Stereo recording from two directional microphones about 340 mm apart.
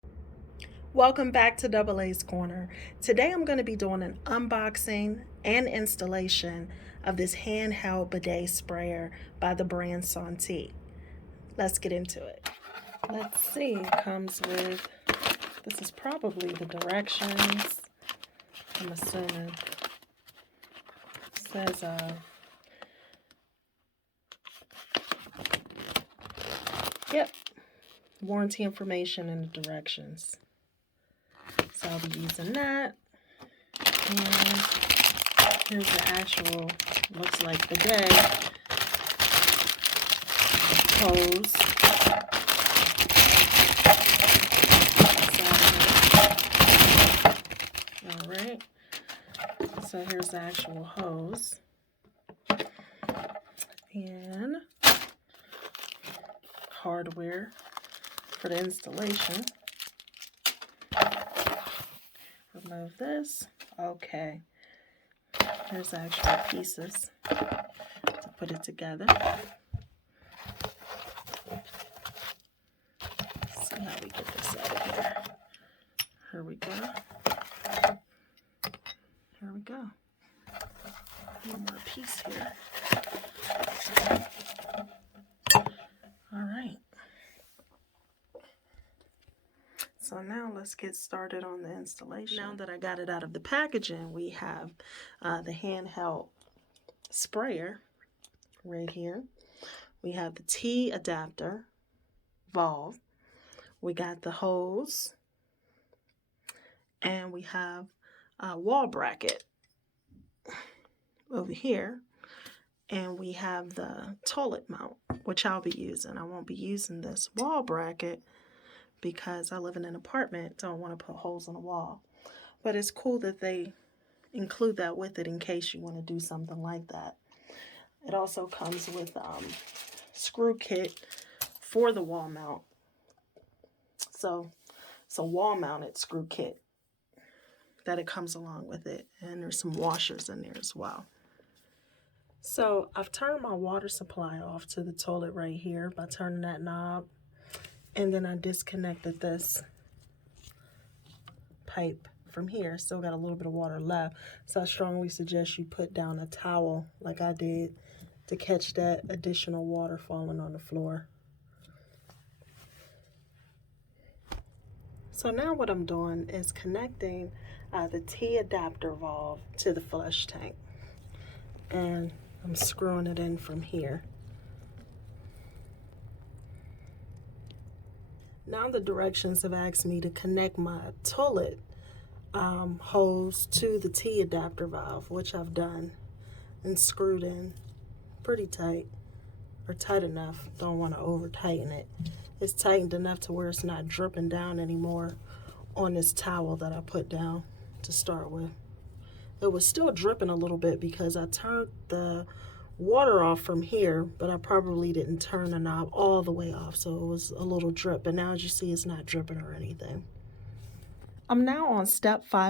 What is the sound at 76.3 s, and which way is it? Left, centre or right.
Cutlery, centre.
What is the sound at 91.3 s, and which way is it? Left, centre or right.
Speech, centre.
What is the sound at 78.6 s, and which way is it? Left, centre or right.
Clock, centre.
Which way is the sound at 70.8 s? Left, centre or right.
Centre.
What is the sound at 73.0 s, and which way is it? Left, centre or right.
Vehicle, centre.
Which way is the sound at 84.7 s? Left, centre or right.
Centre.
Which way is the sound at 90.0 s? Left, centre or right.
Centre.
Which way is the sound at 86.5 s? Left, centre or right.
Centre.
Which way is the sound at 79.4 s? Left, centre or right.
Centre.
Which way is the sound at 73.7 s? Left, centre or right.
Centre.